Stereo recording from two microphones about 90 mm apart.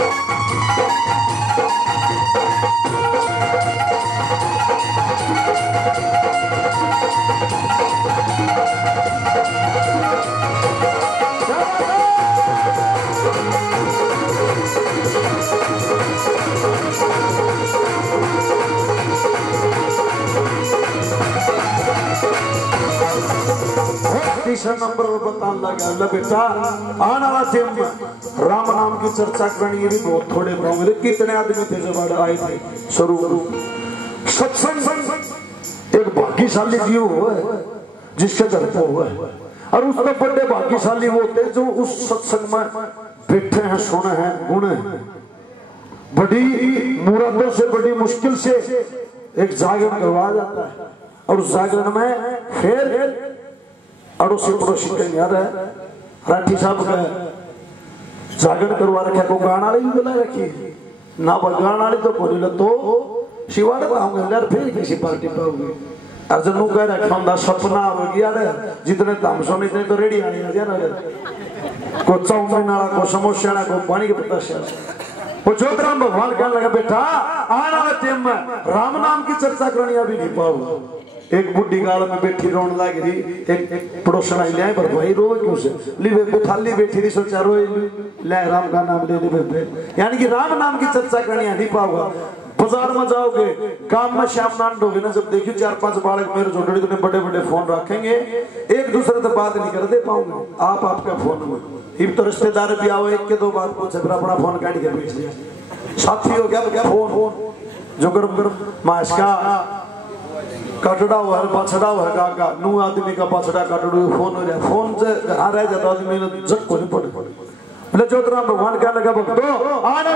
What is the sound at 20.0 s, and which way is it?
Music, 5° right (ahead or behind).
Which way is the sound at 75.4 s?
15° left (ahead or behind).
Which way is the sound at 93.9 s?
20° left (ahead or behind).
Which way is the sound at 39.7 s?
20° left (ahead or behind).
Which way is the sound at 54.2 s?
20° left (ahead or behind).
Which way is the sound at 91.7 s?
55° left (ahead or behind).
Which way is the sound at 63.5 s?
15° left (ahead or behind).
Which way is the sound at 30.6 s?
20° left (ahead or behind).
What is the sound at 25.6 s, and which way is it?
A man's voice, centre (ahead or behind).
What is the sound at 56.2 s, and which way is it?
A man's voice, 20° left (ahead or behind).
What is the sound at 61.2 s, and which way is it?
A man's voice, 15° left (ahead or behind).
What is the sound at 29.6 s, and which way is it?
A man's voice, 35° left (ahead or behind).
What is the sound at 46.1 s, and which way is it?
A man's voice, 15° left (ahead or behind).